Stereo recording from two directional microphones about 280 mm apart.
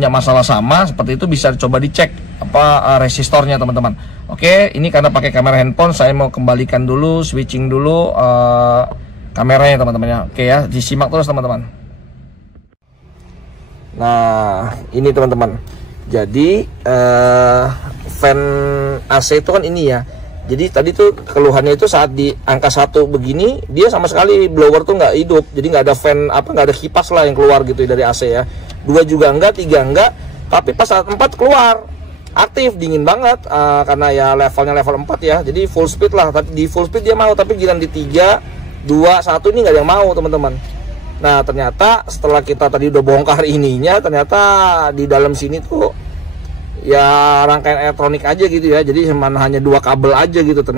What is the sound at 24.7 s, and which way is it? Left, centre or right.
A man's voice, right.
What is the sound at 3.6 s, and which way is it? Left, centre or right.
A man's voice, centre.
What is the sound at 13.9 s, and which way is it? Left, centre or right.
Speech, centre.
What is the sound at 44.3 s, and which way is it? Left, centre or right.
Speech, centre.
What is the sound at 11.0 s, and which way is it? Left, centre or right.
Mantra, centre.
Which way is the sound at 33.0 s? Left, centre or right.
Right.